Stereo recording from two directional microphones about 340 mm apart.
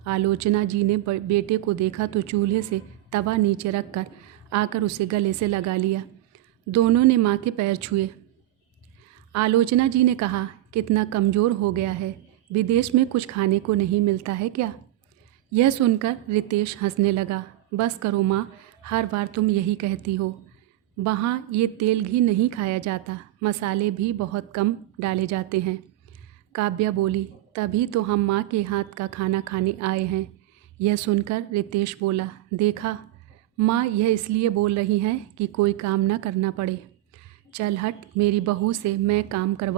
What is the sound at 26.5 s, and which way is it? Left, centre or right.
A woman's voice, right.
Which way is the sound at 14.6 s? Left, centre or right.
Right.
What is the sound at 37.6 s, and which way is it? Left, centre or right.
A woman's voice, right.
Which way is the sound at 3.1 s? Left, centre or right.
Right.